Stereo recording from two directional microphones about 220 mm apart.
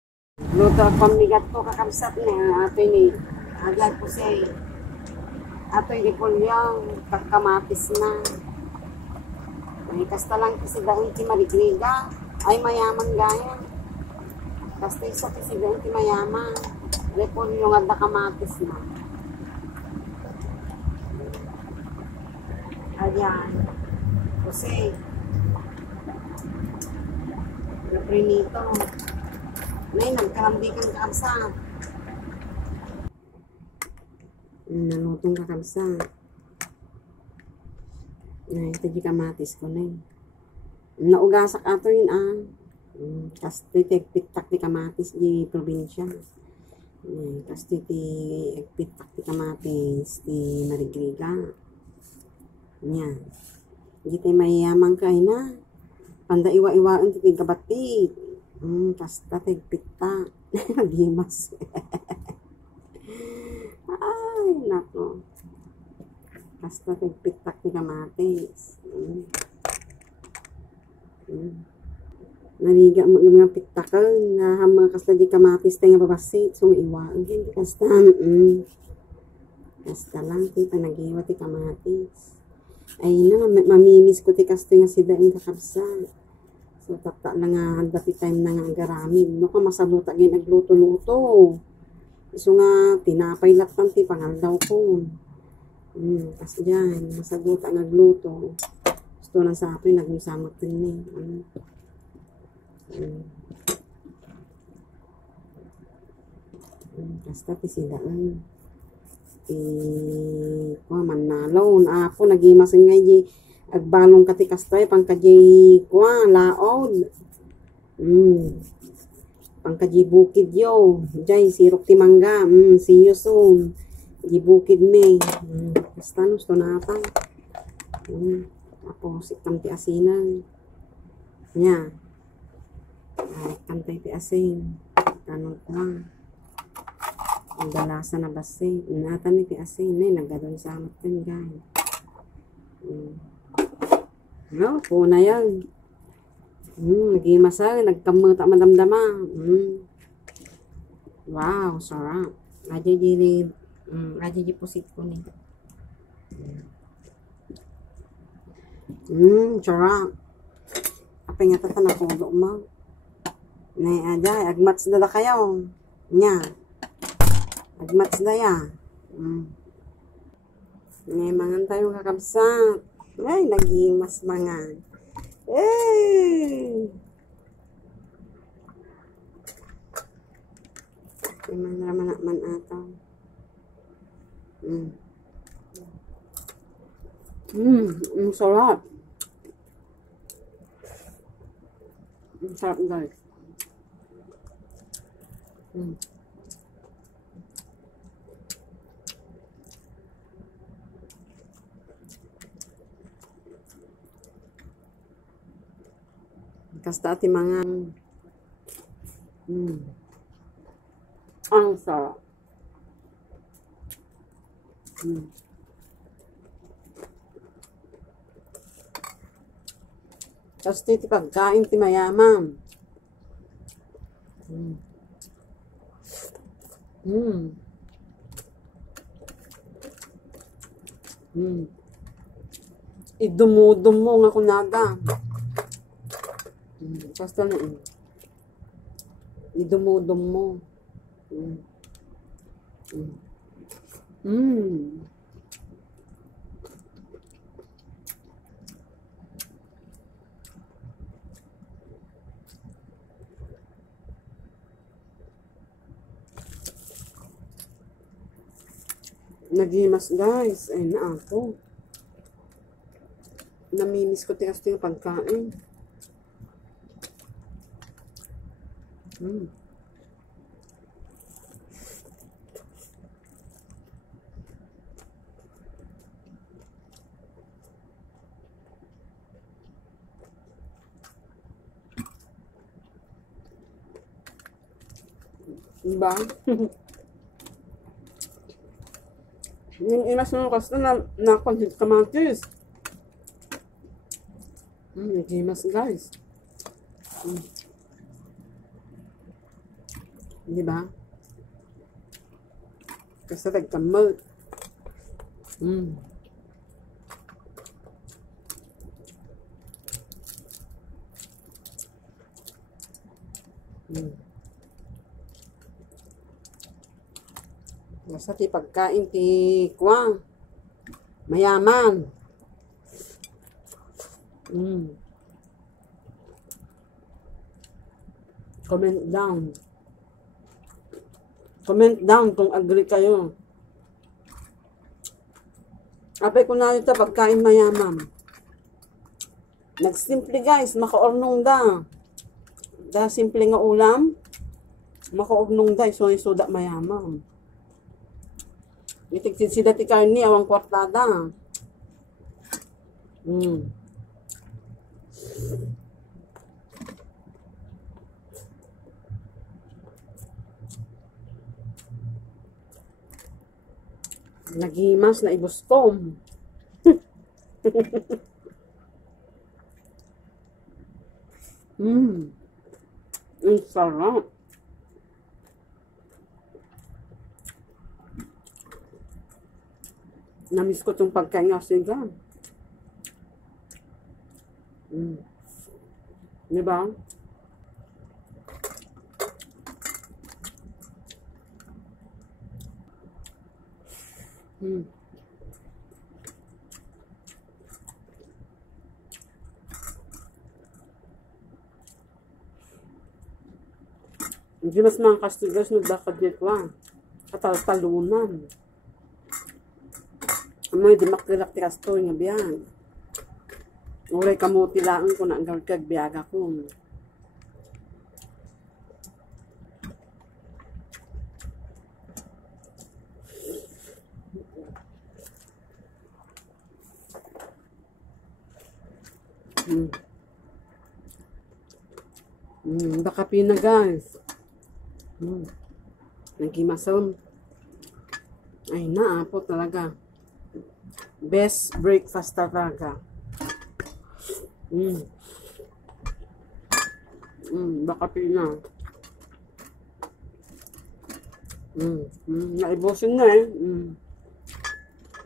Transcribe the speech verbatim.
Luto pamigat po kakamsat niya. Ato ni agad po siya. Ato ni pulyong kakamatis na. May kasta lang kasi dahil ti marigriga. Ay mayaman gaya. Kasta iso kasi dahil ti mayaman. Ay pulyong at kamatis na. Ayan. Kasi naprinito. Nay, nagkalambi kang kakamsa. Nalutong kakamsa. Nay, ito di kamatis ko, nay. Naugasak ato yun, ah. Kasi tigpitak di kamatis di probinsya. Kasi tigpitak di kamatis di marigriga. Yan. Di tayo mayayamang kain na. Panda iwa-iwaan titig kabatit. Hmm, kasta tigpita. Gimas. Ay, nako. Kasta tigpita ti kamatis. Hmm. Hmm. Nariga mo yung mga pitakan na mga kasta di kamatis tayo nga babasit. So, maiwaan. Hindi kasta. Hmm. Kasta lang ti panagiwa ti kamatis. Ay na, mamimiss ko ti kasta nga sida yung kakabsa. So, tata na nga, dati time na nga garamid. No ka, masabuta gin nagluto-luto. So nga, tinapay laptan ti pangaldaw ko. Hmm, kasi dyan, masabuta nagluto. Gusto lang sa akin, nagmusamot din eh. Hmm. Hmm. Hmm, basta ti sidaan. Ti, kuha, manalon. Ako, nagimasin nga di, agbalong kati kastay pangkajay kwa laod mm pangkajay bukid yo jay sirok ti mangga mm see you soon di bukid me mm basta no sto nata mm apo sikam ti asinan nya ay kantay ti asin kanon kwa ang dalasa na basi nata ni ti asin eh naggadon sa atin guys mm no, po na yan. Hmm, nag-imasal, nagkamuta madamdama. Hmm. Wow, sarap. Aja di, hmm, aja di pusit ko ni. Hmm, sarap. Apa nga tata na pulo mo? Nay, aja, agmats dala kayo. Nya. Agmats daya. Hmm. Nay, mangan tayo kakabsat. Ay, naghimas mga. Eh! Iman naman naman ata. Mm. Mm, ang sarap. Ang sarap guys. Mm. Kasta ati mga mm. ang sarap. Mm. Kasta iti pagkain ti mayamang. Mm. Mm. Mm. Idumudumo nga kunada. Hmm, basta na yun. Idumudum mo. Mm. Mm. Mm. Nagimas guys. Ay na ako. Namimiss ko tigas yung pagkain. Hmm. Diba? Yung imas mo kasi na nakonsit kamatis. Hmm, nagimas guys. Hmm. Diba? Kasi nagkamot. Hmm. Hmm. Basta ti pagkain ti kwa mayaman. Mm. Comment down. Comment down kung agree kayo. Apay ko na ito pagkain mayaman. Nagsimple guys, makaornong da. Da simple nga ulam, makaornong da, so suda mayaman. Itigsid sida ti karni, awang kwartada. Hmm. Nagimas na ibuskom. Hmm. Ang sarap. Namiss ko itong pagkain nga siya. Mm. Diba? Mm. Hindi mas mga kastigas nagdakad dito ah. Katal-talunan. May di makilak-tikas to nga biyag. Uray kamuti lang ko na ang gawag biyag ako. Hmm. Hmm, baka pina guys. Hmm. Nagimason. Ay na po talaga. Best breakfast talaga. Mm. Mm, baka pina. Mm, mm, naibusin na eh. Mm.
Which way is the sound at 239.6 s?
15° left (ahead or behind).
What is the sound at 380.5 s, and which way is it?
Speech, 10° right (ahead or behind).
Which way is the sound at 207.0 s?
5° left (ahead or behind).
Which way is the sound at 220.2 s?
20° left (ahead or behind).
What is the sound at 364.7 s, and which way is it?
A woman's voice, 20° left (ahead or behind).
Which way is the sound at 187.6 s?
25° right (ahead or behind).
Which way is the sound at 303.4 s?
20° left (ahead or behind).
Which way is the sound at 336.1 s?
25° left (ahead or behind).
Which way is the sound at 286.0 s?
15° left (ahead or behind).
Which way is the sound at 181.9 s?
15° left (ahead or behind).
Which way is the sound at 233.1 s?
15° left (ahead or behind).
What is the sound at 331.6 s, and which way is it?
Speech, 20° left (ahead or behind).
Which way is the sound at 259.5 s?
15° left (ahead or behind).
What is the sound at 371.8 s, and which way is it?
Speech, 20° right (ahead or behind).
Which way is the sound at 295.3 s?
15° left (ahead or behind).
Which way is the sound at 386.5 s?
10° right (ahead or behind).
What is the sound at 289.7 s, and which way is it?
Speech, 10° left (ahead or behind).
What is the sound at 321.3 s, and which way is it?
Speech, 25° left (ahead or behind).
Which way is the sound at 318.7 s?
25° left (ahead or behind).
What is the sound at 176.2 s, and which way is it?
Speech, 10° left (ahead or behind).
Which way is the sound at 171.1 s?
Centre (ahead or behind).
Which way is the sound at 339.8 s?
20° left (ahead or behind).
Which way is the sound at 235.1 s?
Centre (ahead or behind).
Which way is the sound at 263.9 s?
15° left (ahead or behind).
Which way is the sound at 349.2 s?
25° left (ahead or behind).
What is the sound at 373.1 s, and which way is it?
Speech, 15° right (ahead or behind).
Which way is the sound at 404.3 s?
10° right (ahead or behind).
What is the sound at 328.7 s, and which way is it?
Speech, 25° left (ahead or behind).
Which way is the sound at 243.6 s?
20° right (ahead or behind).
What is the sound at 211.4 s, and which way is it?
A woman's voice, 15° right (ahead or behind).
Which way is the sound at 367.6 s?
15° left (ahead or behind).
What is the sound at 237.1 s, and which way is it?
Speech, 15° left (ahead or behind).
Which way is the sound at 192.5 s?
15° right (ahead or behind).